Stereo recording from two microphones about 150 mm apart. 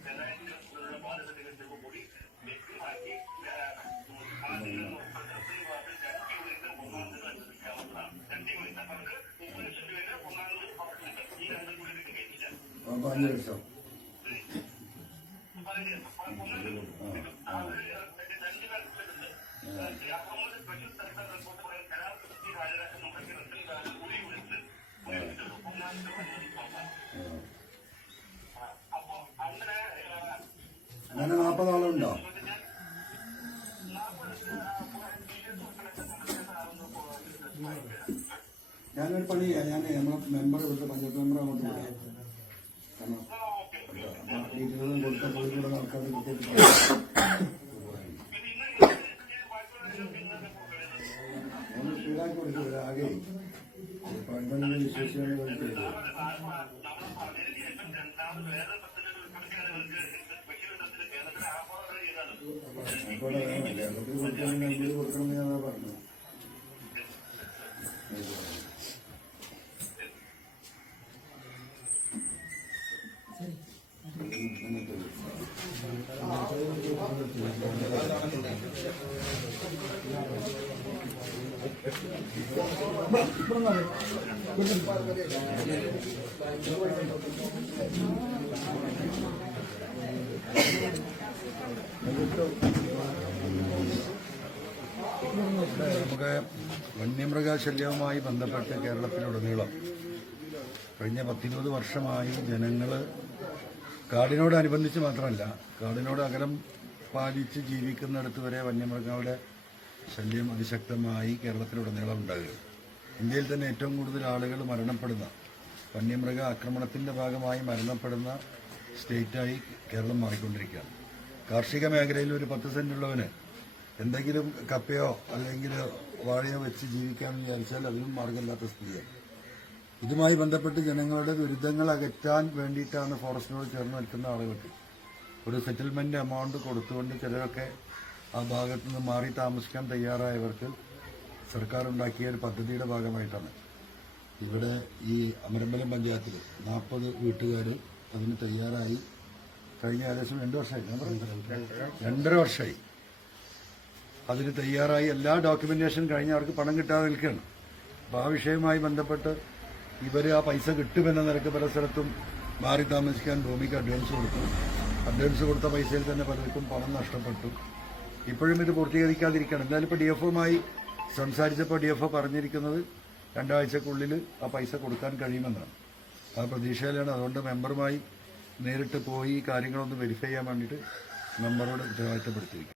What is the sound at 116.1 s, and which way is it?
Speech, centre (ahead or behind).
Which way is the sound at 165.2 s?
Centre (ahead or behind).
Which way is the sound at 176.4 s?
Centre (ahead or behind).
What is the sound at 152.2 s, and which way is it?
Speech, 5° right (ahead or behind).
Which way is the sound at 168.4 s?
Centre (ahead or behind).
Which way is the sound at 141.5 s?
15° right (ahead or behind).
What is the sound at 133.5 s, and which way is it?
Speech, 5° left (ahead or behind).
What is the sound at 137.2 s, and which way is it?
Speech, centre (ahead or behind).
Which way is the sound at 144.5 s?
30° right (ahead or behind).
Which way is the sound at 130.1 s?
35° left (ahead or behind).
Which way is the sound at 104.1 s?
10° left (ahead or behind).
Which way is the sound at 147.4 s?
40° right (ahead or behind).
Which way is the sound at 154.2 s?
Centre (ahead or behind).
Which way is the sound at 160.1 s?
Centre (ahead or behind).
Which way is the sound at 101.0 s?
5° left (ahead or behind).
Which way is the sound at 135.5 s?
5° left (ahead or behind).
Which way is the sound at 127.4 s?
35° left (ahead or behind).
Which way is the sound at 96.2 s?
Centre (ahead or behind).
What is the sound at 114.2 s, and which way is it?
Speech, centre (ahead or behind).